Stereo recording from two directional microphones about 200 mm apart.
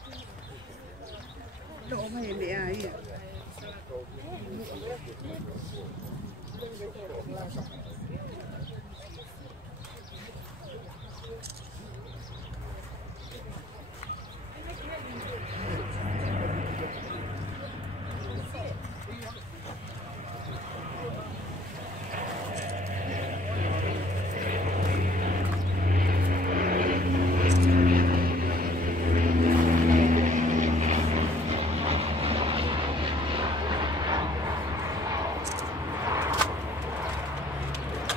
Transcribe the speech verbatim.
Độ mày mẹ ấy à?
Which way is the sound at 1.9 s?
50° right (ahead or behind).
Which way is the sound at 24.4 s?
40° right (ahead or behind).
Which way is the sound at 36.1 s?
15° right (ahead or behind).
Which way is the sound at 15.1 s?
35° right (ahead or behind).